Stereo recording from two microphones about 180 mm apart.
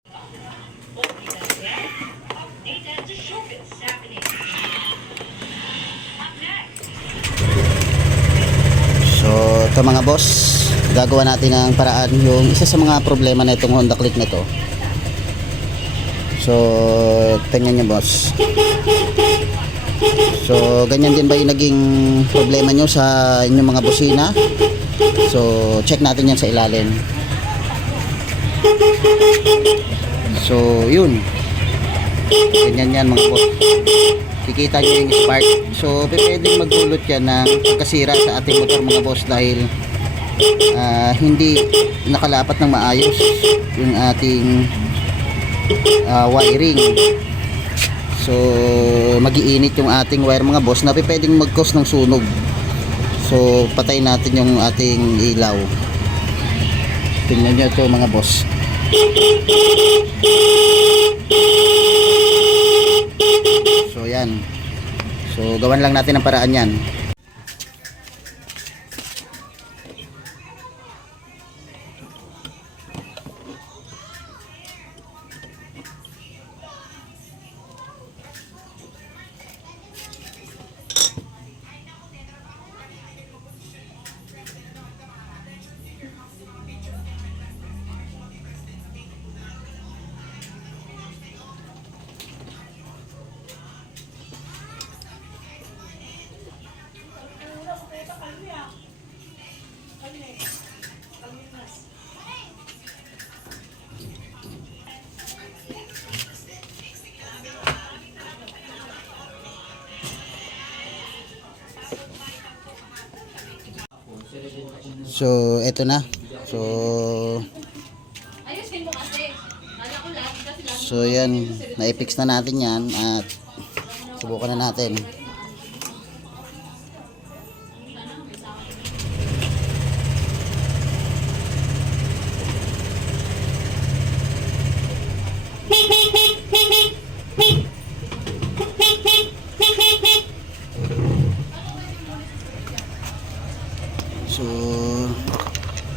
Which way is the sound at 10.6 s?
20° left (ahead or behind).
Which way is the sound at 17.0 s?
15° left (ahead or behind).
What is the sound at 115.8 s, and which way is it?
Speech, 35° left (ahead or behind).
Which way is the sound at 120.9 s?
30° left (ahead or behind).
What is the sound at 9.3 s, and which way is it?
Vehicle, 15° left (ahead or behind).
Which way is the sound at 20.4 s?
15° left (ahead or behind).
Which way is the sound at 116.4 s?
15° left (ahead or behind).